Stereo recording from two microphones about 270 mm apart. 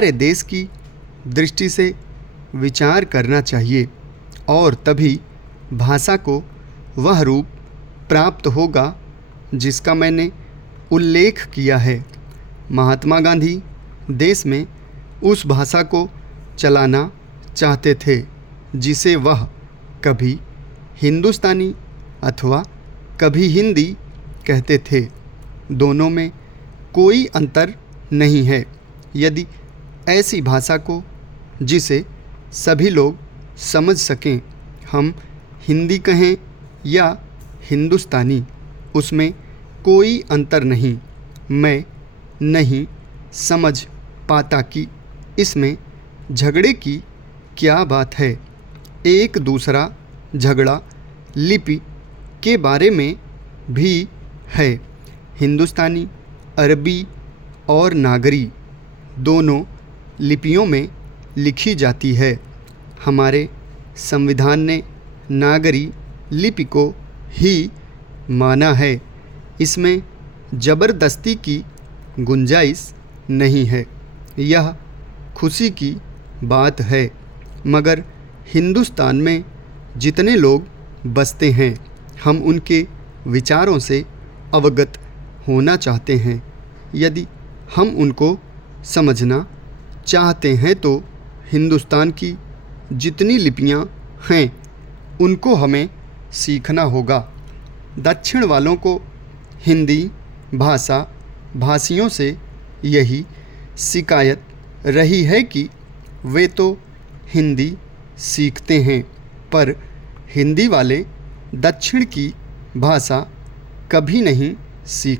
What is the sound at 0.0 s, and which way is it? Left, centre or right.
Speech, right.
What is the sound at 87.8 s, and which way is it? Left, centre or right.
Speech, right.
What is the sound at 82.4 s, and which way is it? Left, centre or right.
Speech, right.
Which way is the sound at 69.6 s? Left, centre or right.
Right.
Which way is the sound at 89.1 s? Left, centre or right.
Right.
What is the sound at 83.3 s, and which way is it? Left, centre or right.
A man's voice, right.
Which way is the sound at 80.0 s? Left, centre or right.
Right.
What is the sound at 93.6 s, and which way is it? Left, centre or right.
Speech, right.